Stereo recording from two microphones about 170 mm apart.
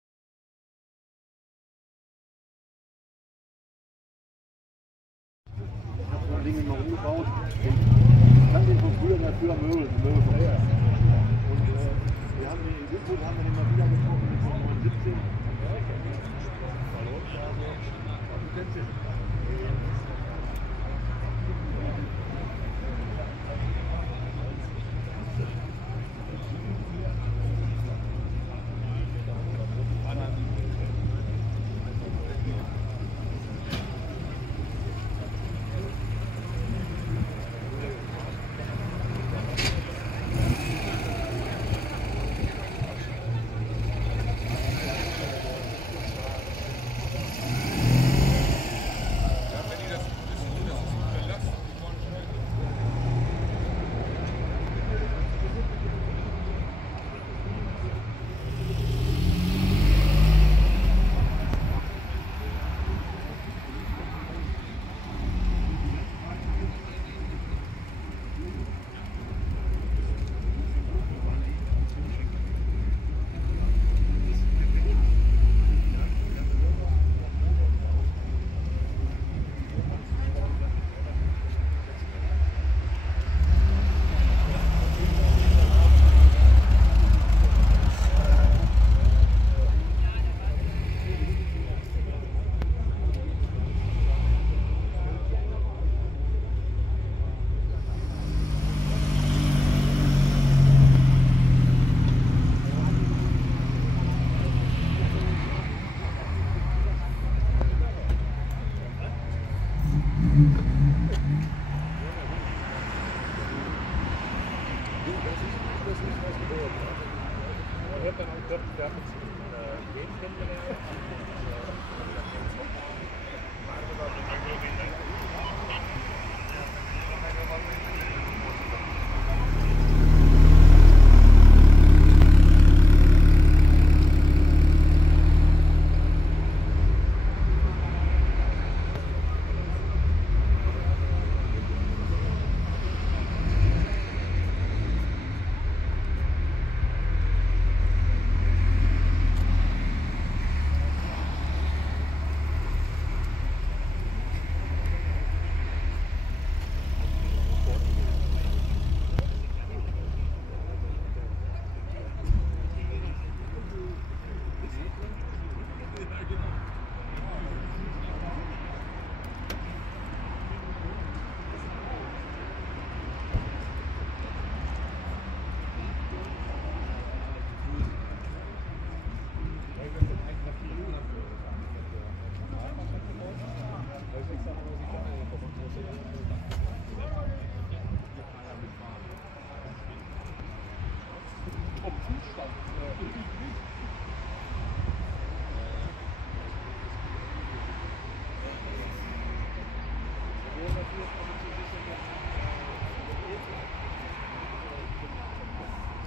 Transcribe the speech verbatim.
Dinge mal umgebaut. Ich kann den von früher mehr früher Möbel, die Möbel von früher. Und äh, wir haben den in Wildshut, haben wir den mal wieder getroffen mit neunundsiebzig. Hallo? Du kennst ihn.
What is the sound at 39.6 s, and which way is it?
Vehicle, 60° left (ahead or behind).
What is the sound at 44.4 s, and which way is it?
Vehicle, 65° left (ahead or behind).